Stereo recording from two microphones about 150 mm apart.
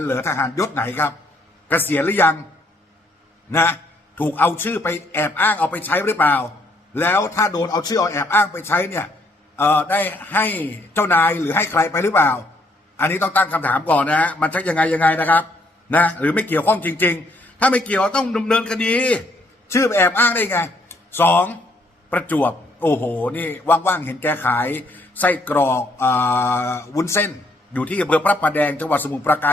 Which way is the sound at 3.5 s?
15° left (ahead or behind).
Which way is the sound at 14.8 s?
10° left (ahead or behind).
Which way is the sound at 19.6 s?
20° left (ahead or behind).